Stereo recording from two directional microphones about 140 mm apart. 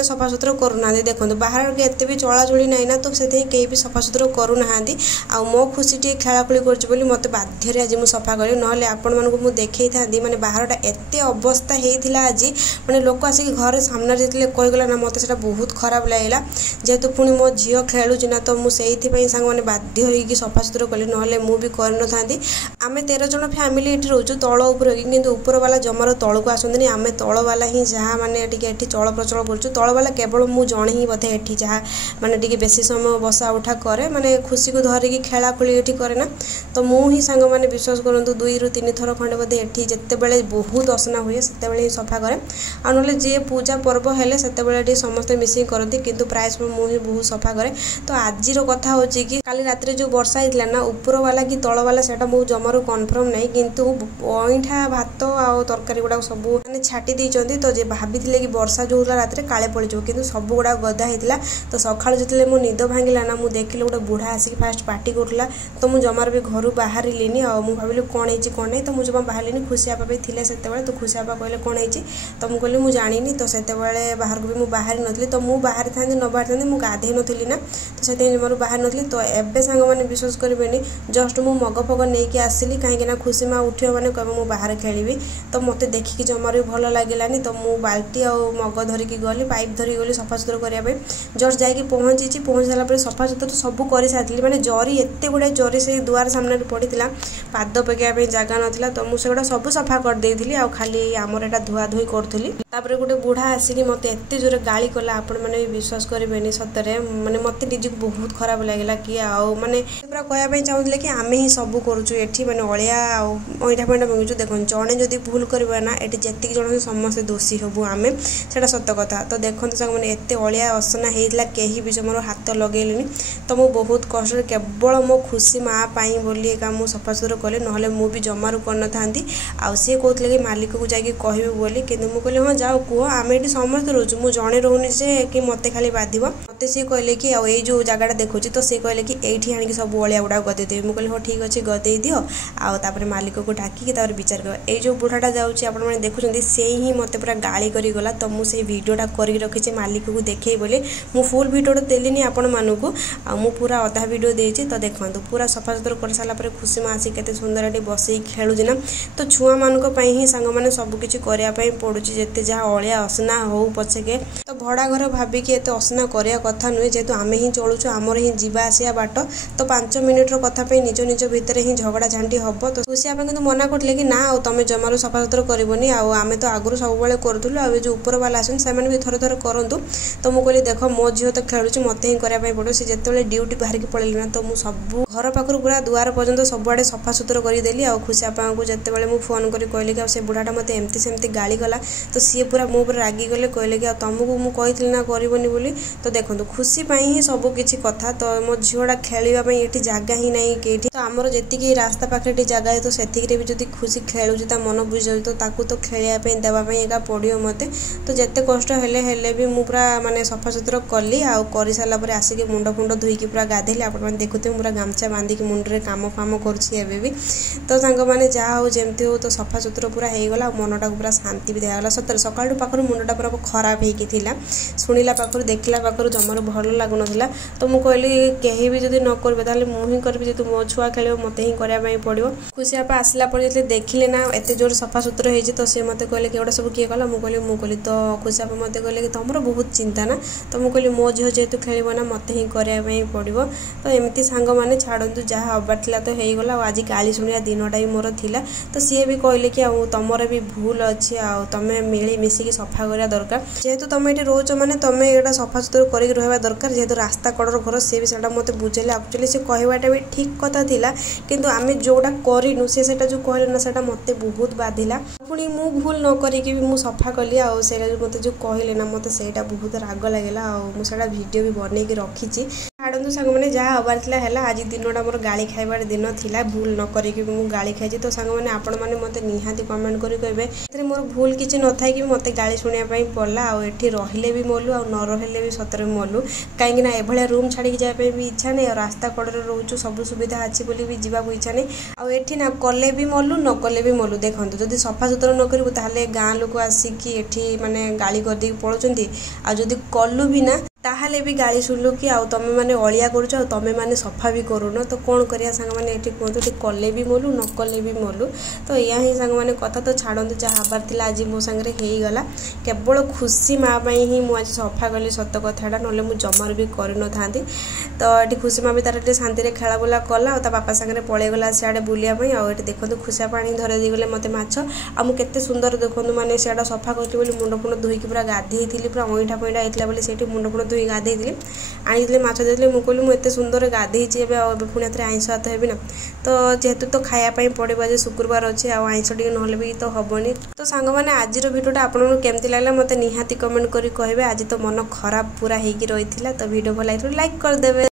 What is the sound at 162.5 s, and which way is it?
A woman's voice, 20° right (ahead or behind).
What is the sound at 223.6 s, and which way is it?
Speech, 25° right (ahead or behind).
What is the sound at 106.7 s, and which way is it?
A woman's voice, 30° right (ahead or behind).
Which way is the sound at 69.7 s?
30° right (ahead or behind).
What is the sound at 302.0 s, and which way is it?
A woman's voice, 25° right (ahead or behind).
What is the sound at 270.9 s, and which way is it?
Speech, 30° right (ahead or behind).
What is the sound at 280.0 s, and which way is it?
A woman's voice, 30° right (ahead or behind).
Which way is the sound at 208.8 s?
25° right (ahead or behind).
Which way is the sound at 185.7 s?
25° right (ahead or behind).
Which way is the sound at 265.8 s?
35° right (ahead or behind).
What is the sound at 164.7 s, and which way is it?
A woman's voice, 30° right (ahead or behind).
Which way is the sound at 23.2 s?
35° right (ahead or behind).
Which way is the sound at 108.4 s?
30° right (ahead or behind).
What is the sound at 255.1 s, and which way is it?
Speech, 25° right (ahead or behind).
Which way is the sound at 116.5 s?
15° right (ahead or behind).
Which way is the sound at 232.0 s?
35° right (ahead or behind).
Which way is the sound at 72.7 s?
25° right (ahead or behind).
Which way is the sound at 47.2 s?
25° right (ahead or behind).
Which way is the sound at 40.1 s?
25° right (ahead or behind).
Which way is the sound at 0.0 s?
35° right (ahead or behind).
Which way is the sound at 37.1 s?
25° right (ahead or behind).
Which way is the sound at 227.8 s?
20° right (ahead or behind).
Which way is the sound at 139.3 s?
25° right (ahead or behind).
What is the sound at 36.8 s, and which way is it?
A woman's voice, 10° right (ahead or behind).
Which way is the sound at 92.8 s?
25° right (ahead or behind).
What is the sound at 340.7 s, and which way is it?
A woman's voice, 30° right (ahead or behind).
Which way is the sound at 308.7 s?
25° right (ahead or behind).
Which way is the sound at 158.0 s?
20° right (ahead or behind).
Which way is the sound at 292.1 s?
30° right (ahead or behind).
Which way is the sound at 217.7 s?
25° right (ahead or behind).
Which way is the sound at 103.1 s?
30° right (ahead or behind).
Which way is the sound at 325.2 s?
20° right (ahead or behind).